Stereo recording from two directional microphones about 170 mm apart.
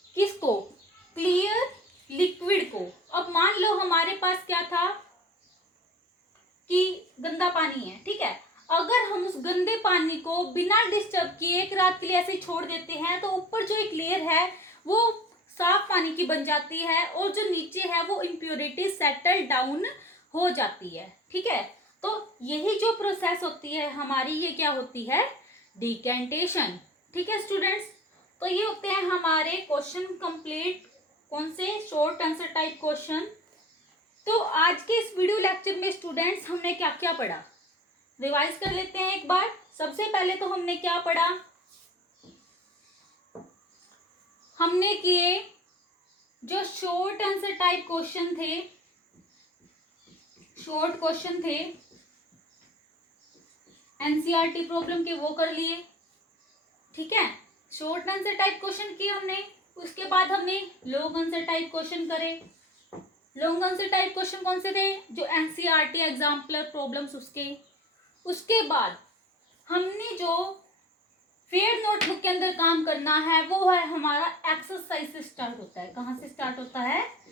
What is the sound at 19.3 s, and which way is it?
A woman's voice, 15° left (ahead or behind).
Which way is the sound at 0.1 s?
15° left (ahead or behind).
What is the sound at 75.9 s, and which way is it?
A woman's voice, 10° left (ahead or behind).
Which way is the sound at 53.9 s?
10° left (ahead or behind).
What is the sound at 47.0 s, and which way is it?
A woman's voice, 10° left (ahead or behind).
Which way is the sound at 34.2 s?
15° left (ahead or behind).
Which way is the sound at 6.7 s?
10° left (ahead or behind).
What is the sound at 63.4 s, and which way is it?
A woman's voice, 15° left (ahead or behind).